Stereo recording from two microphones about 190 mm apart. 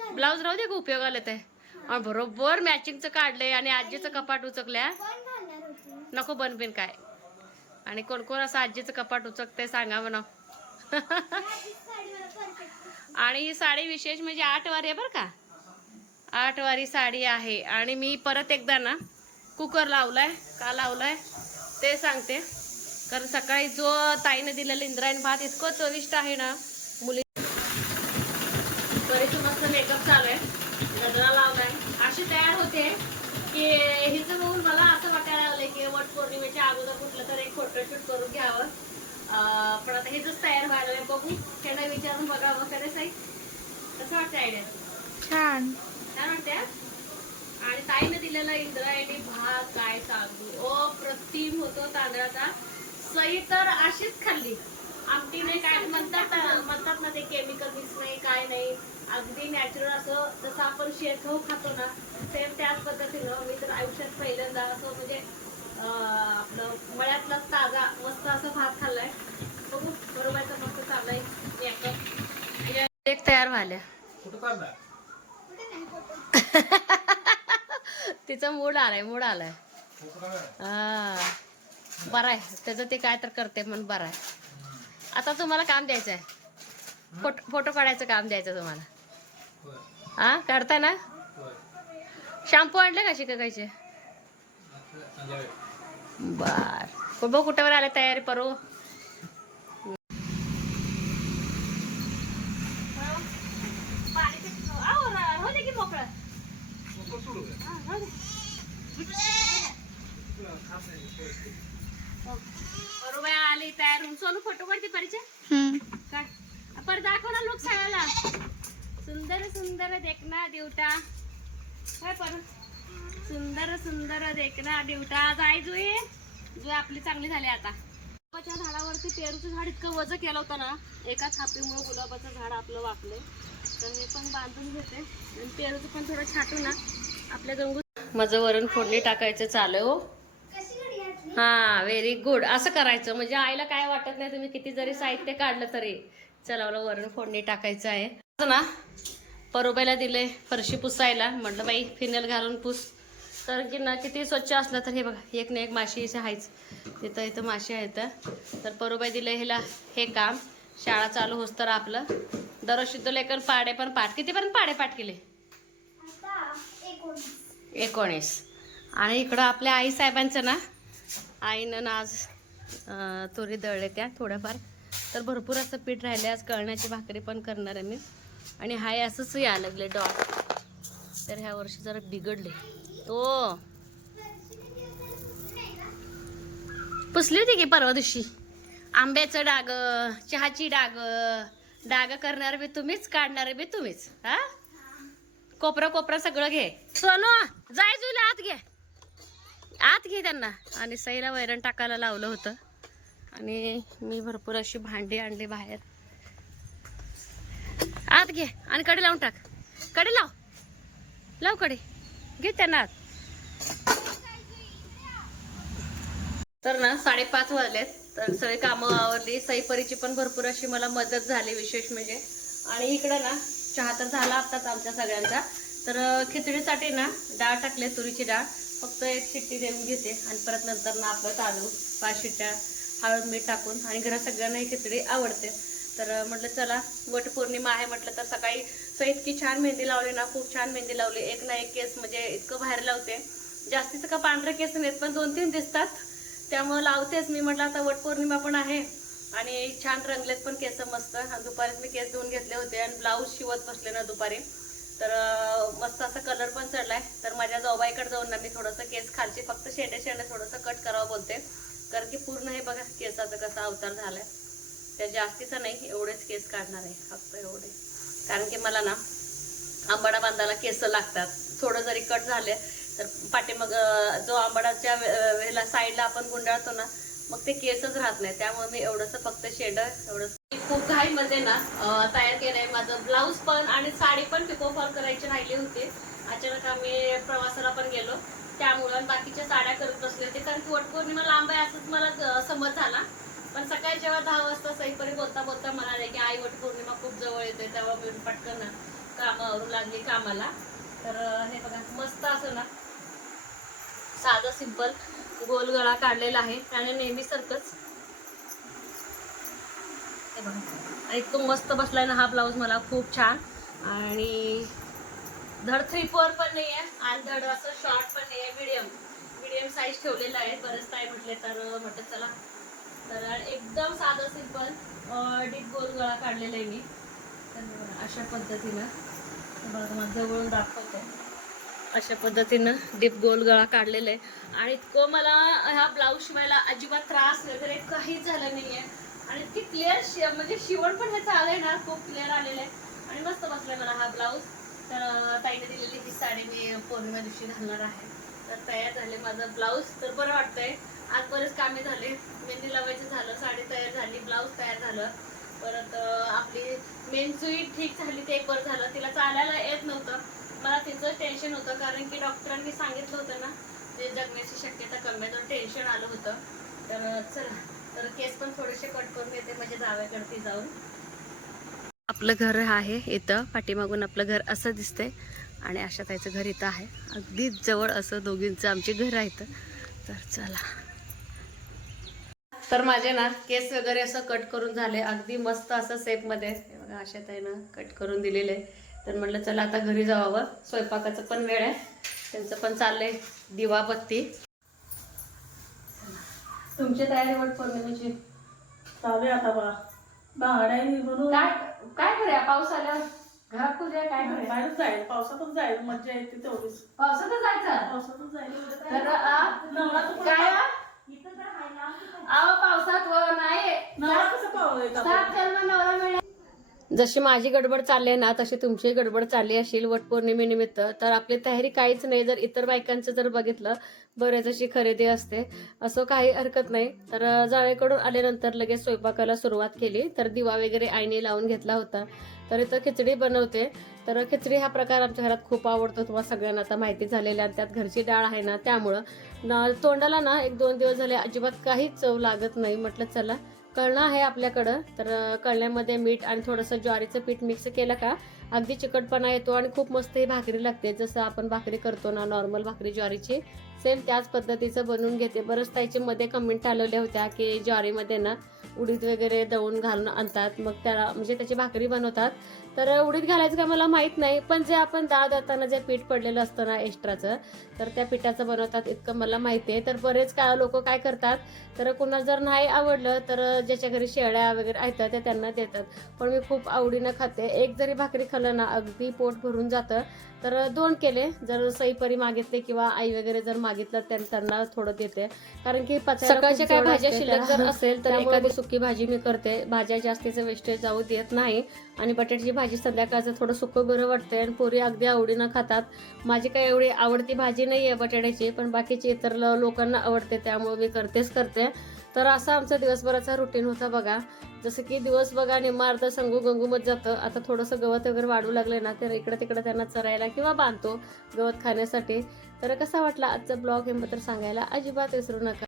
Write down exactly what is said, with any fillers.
Blouse राहू दे का उपयोगाला ते आणि बरोबर मॅचिंगचं काढलंय आणि आजीचं कपाट उचकल्या नको बनबिन काय आणि कोण कोण असं आजीचं कपाट उचकते सांगा म्हणा. आणि ही साडी विशेष म्हणजे आठ वारी आहे बरं का, आठ वारी साडी आहे. आणि मी परत एकदा ना कुकर लावलाय, का लावलाय ते सांगते. कारण सकाळी जो ताईने दिलेला इंद्रायणी भात इतकं चविष्ट आहे ना. मुली बरेच मस्त मेकअप चालू आहे, गजरा लावलाय, अशी तयार होते की हिचं बघून मला असं वाटायला लागलं की वट पौर्णिमेच्या अगोदर कुठलं तर एक फोटोशूट करून घ्यावं. पण आता हेच तयार व्हायला आहे, बघू त्यांना विचारून बघावं. खरं साई कसं वाटतं आयडिया? छान छान वाटते. आणि ताईने दिलेला इंद्रायणी भात काय सांगू अप्रतिम होतो तांदळाचा. सई तर अशीच खाल्ली, आमटीने काय म्हणतात म्हणतात ना ते केमिकल मिक्स नाही काय नाही, अगदी नॅचरल असं जसं आपण शेरखाऊ खातो ना सेम त्याच पद्धतीनं. मी तर आयुष्यात पहिल्यांदा असं म्हणजे आपलं मळ्यातला ताजा मस्त असं भात खाल्लाय. बघू बरोबर मस्त चाललाय एक तयार व्हायला. तिचा मूड आलाय मूड आलाय हा बरं आहे त्याचं, ते काय तर करते म्हणून बरं आहे. आता तुम्हाला काम द्यायचं आहे, फोटो फोटो काढायचं काम द्यायचं तुम्हाला. हा काढताय ना? शॅम्पू आणले का शिकायचे? बर बघ कुठेवर आले तयारी करू. होते की मोकळं बरोबर आली तयार होऊन. सोनू फोटो काढते परिचय काढ पर दाखव ना लोक सगळ्याला. सुंदर सुंदर देखना दिवटा काय पर सुंदर सुंदर देखना दिवटा. आज आई जुई जुई आपली चांगली झाली. आता गुलाबाच्या झाडावरती पेरूचं झाड इतकं वजन केलं होतं ना, एका थापीमुळे गुलाबाचं झाड आपलं वाकलंय. तर हे पण बांधून घेते आणि पेरूचं पण थोडं छाटून ना आपल्या गंगू. माझं वरण फोडणी टाकायचं चालू हो. हा व्हेरी गुड. असं करायचं म्हणजे आईला काय वाटत नाही तुम्ही किती जरी साहित्य काढलं तरी. चला मला वरण फोडणी टाकायचं आहे ना. परोबाईला दिले फरशी पुसायला, म्हटलं बाई फिनेल घालून पुस. तर की ना किती स्वच्छ असलं तर हे बघा एक ना एक माशी इथे आहेच, तिथं इथं माशी आहेत. तर परोबाई दिले ह्याला हे काम. शाळा चालू होस तर आपलं दररोज शुद्ध लेकर पाडे पण पाठ. कितीपर्यंत पाडे पाठ केले? एकोणीस. आणि इकडं आपल्या आई साहेबांचं ना आईनं ना आज तुरी दळले त्या थोड्याफार. तर भरपूर असं पीठ राहिले. आज कळण्याची भाकरी पण करणार आहे मी. आणि हाय असंच या लागले डॉट. तर ह्या वर्षी जरा बिघडले तो. पुसली होती की परवा दिवशी. आंब्याचं डाग, चहाची डाग, डाग करणार बी तुम्हीच, काढणार बी तुम्हीच. हा कोपरा कोपरा सगळं घे. सोनू जाय जुला आत घे, आत घे त्यांना. आणि सईला वैरण टाकायला लावलं होतं. आणि मी भरपूर अशी भांडी आणली बाहेर. आत घे आणि कडी लावून टाक. कडी लाव लाव कडी घे त्यांना आत. तर ना साडेपाच वाजलेत. तर सगळे कामं आवरली. सईपरीची पण भरपूर अशी मला मदत झाली विशेष म्हणजे. आणि इकडं ना चहा तर झाला आत्ताच आमच्या सगळ्यांचा. तर खिचडीसाठी ना डाळ टाकले, तुरीची डाळ. फक्त एक शिट्टी देऊन घेते आणि परत नंतर ना आपलं तांदूळ पाच शिट्ट्या हळद मीठ टाकून. आणि घरात सगळ्यांना ही खिचडी आवडते. तर म्हटलं चला वट पौर्णिमा आहे म्हटलं तर सकाळी सई इतकी छान मेहंदी लावली ना, खूप छान मेहंदी लावली. एक ना एक केस म्हणजे इतकं बाहेर लावते. जास्तीचं का पांढरे केस नाहीत पण दोन तीन दिसतात त्यामुळे लावतेच मी. म्हटलं आता वट पौर्णिमा पण आहे आणि छान रंगलेत पण केस मस्त. दुपारीच मी केस धुवून घेतले होते आणि ब्लाऊज शिवत बसले ना दुपारी. तर मस्त असा कलर पण चढलाय. तर माझ्या जाऊबाईकडे जाऊन ना मी थोडंसं केस खालची फक्त शेंडे शेंडे थोडंसं कट करावं बोलते. कारण की पूर्ण हे बघा केसाचं कसा अवतार झालाय. त्या जास्तीचं नाही, एवढेच केस काढणार आहे, फक्त एवढे. कारण की मला ना आंबाडा बांधायला केस लागतात. थोडं जरी कट झाले तर पाठीमाग जो आंबाडाच्या वेळेला साईडला आपण गुंडाळतो ना, मग ते केसच राहत नाही. त्यामुळे मी एवढंच फक्त शेड एवढंच. खूप घाईमध्ये ना तयार केलंय माझं ब्लाऊज पण आणि साडी पण पिको फॉल करायची राहिली होती. अचानक आम्ही प्रवासाला पण गेलो, त्यामुळं बाकीच्या साड्या करत बसले होते. कारण की वटपौर्णिमा लांब आहे असंच मला समज झाला. पण सकाळी जेव्हा दहा वाजता सईपरी बोलता बोलता म्हणाले की आई वटपौर्णिमा खूप जवळ येते, तेव्हा मी पटकन कामावरून लागली कामाला. तर हे बघा मस्त असं ना साधा सिंपल गोल गळा काढलेला आहे आणि नेहमी सारखंच हे बघा एकदम मस्त बसलाय ना हा ब्लाऊज मला खूप छान. आणि धड थ्री फोर पण नाही आहे आणि धड असं शॉर्ट पण नाही आहे, मिडियम मिडियम साईज ठेवलेला आहे. बरेच काय म्हटले तर म्हटलं चला. तर एकदम साधं सिंपल डीप गोल गळा काढलेला आहे मी अशा पद्धतीनं. बघा मला जवळून दाखवते. अशा पद्धतीनं डीप गोल गळा काढलेला आहे आणि इतकं मला हा ब्लाऊज शिवायला अजिबात त्रास वगैरे काहीच झालं नाही आहे. आणि इतकी क्लिअर शि म्हणजे शिवण पण ह्याचं आलंय ना, खूप क्लिअर आलेलं आहे आणि मस्त बसलाय मला हा ब्लाऊज. तर ताईने दिलेली ही साडी मी पौर्णिमा दिवशी घालणार आहे. तर तयार झाले माझं ब्लाऊज. तर बरं वाटतंय. आज बरेच कामे झाले, मेहंदी लावायचं झालं, साडी तयार झाली, ब्लाऊज तयार झालं. परत आपली मेन सुई ठीक झाली, ते एक बरं झालं. तिला चालायला येत नव्हतं, मला तिचं टेन्शन होतं. कारण की डॉक्टरांनी सांगितलं होतं ना ते जगण्याची शक्यता कमी आहे, तर टेन्शन आलं होतं. तर चला, तर केस पण थोडेसे कट करून घेते म्हणजे जावयाकडे जाऊन. आपलं घर आहे इथं पाठीमागून, आपलं घर असं दिसतंय आणि आशा ताईचं घर इथं आहे. अगदीच जवळ असं दोघींचं आमचे घर आहे. तर चला. तर माझे ना केस वगैरे असं कट करून झाले, अगदी मस्त असं सेपमध्ये बघा आशा ताईनं कट करून दिलेले. तर म्हटलं चला आता घरी जावावं, स्वयंपाकाचं पण वेळ आहे, त्यांचं पण चाललंय दिवा बत्ती. तुमची तयारी वट पौर्णिमेची चालू आहे आता. बघा भाड्या म्हणून काय काय करूया, पाऊस आल्यावर घरात पूजा काय बाहेरच जाईल, पावसातच जाईल, मज्जा येते तेवढीच. पावसातच जायचं, पावसातच जाईल काय पावसात नाही. जशी माझी गडबड चालली आहे ना तशी तुमची गडबड चालली असेल वटपौर्णिमेनिमित्त. तर आपली तयारी काहीच नाही. जर इतर बायकांचं जर बघितलं बरेच अशी खरेदी असते, असं काही हरकत नाही. तर जावेकडून आल्यानंतर लगेच स्वयंपाकाला सुरुवात केली. तर दिवा वगैरे आईने लावून घेतला होता. तर इथं खिचडी बनवते. तर खिचडी हा प्रकार आमच्या घरात खूप आवडतो, तुम्हाला सगळ्यांना आता माहिती झालेला. आणि त्यात घरची डाळ आहे ना, त्यामुळं ना तोंडाला ना एक दोन दिवस झाले अजिबात काहीच चव लागत नाही. म्हटलं चला कळणं आहे आपल्याकडं, तर कळण्यामध्ये मीठ आणि थोडंसं ज्वारीचं पीठ मिक्स केलं का अगदी चिकटपणा येतो आणि खूप मस्त ही भाकरी लागते. जसं आपण भाकरी करतो ना नॉर्मल भाकरी ज्वारीची, सेम त्याच पद्धतीचं बनवून घेते. बरंच ताईचे मध्ये कमेंट आलेल्या होत्या की ज्वारीमध्ये ना उडीद वगैरे दळून घालून आणतात, मग त्याला म्हणजे त्याची भाकरी बनवतात. तर उडीद घालायचं का मला माहीत नाही, पण जे आपण डाळ दळताना जे पीठ पडलेलं असतं ना एक्स्ट्राचं, तर त्या पिठाचं बनवतात इतकं मला माहिती आहे. तर बरेच काय लोक काय करतात, तर कुणाला जर नाही आवडलं तर ज्याच्या घरी शेळ्या वगैरे आहेत त्या त्यांना देतात. पण मी खूप आवडीनं खाते. एक जरी भाकरी खाल्लं ना अगदी पोट भरून जातं. तर दोन केले, जर सईपरी मागितले किंवा आई वगैरे जर मागितलं तर त्यांना थोडं देते. कारण की सकाळच्या काय भाज्या शिल्लक जर असेल तर एखादी सुकी भाजी मी करते. भाज्या जास्तीचं वेस्टेज जाऊ देत नाही. आणि बटाट्याची भाजी संध्याकाळचं थोडं सुकं बरं वाटतंय आणि पोरी अगदी आवडीनं खातात. माझी काही एवढी आवडती भाजी नाही आहे बटाट्याची, पण बाकीची इतर लोकांना आवडते, त्यामुळे मी करतेच करते. तर असा आमचा दिवसभराचा रुटीन होता बघा. जसं की दिवस बघा निम्मा अर्ध संगू गंगूमत जातं. आता थोडंसं गवत वगैरे वाढू लागले ना, तर इकडं तिकडं त्यांना चरायला किंवा बांधतो गवत खाण्यासाठी. तर कसा वाटला आजचा ब्लॉग हे मात्र सांगायला अजिबात विसरू नका.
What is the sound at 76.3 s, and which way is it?
Giggle, 15° left (ahead or behind).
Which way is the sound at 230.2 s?
Centre (ahead or behind).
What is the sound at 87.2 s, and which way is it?
A woman's voice, 20° left (ahead or behind).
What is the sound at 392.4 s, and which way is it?
A woman's voice, 5° right (ahead or behind).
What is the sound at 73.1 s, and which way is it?
A woman's voice, 10° left (ahead or behind).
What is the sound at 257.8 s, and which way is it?
Snake, centre (ahead or behind).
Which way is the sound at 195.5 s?
Centre (ahead or behind).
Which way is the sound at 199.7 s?
5° left (ahead or behind).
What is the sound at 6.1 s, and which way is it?
A woman's voice, 5° left (ahead or behind).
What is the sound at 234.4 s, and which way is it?
Speech, centre (ahead or behind).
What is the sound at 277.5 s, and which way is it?
A woman's voice, centre (ahead or behind).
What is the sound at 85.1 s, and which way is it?
A woman's voice, 20° left (ahead or behind).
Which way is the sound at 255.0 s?
Centre (ahead or behind).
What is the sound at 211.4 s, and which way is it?
Speech, 5° left (ahead or behind).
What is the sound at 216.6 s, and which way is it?
Speech, centre (ahead or behind).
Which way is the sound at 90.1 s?
20° left (ahead or behind).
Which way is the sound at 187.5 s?
10° left (ahead or behind).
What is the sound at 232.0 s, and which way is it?
Speech, centre (ahead or behind).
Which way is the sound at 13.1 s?
5° left (ahead or behind).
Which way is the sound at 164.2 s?
5° left (ahead or behind).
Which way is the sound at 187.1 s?
5° left (ahead or behind).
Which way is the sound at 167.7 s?
5° left (ahead or behind).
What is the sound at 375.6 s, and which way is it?
Speech, 10° left (ahead or behind).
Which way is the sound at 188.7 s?
5° left (ahead or behind).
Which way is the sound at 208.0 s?
5° left (ahead or behind).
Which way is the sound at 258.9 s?
Centre (ahead or behind).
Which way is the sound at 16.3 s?
Centre (ahead or behind).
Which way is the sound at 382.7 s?
5° right (ahead or behind).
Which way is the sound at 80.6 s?
20° left (ahead or behind).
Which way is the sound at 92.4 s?
20° left (ahead or behind).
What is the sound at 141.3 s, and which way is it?
A woman's voice, 5° left (ahead or behind).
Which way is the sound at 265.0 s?
Centre (ahead or behind).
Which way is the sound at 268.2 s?
Centre (ahead or behind).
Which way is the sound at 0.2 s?
5° left (ahead or behind).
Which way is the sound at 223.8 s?
Centre (ahead or behind).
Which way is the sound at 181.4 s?
30° right (ahead or behind).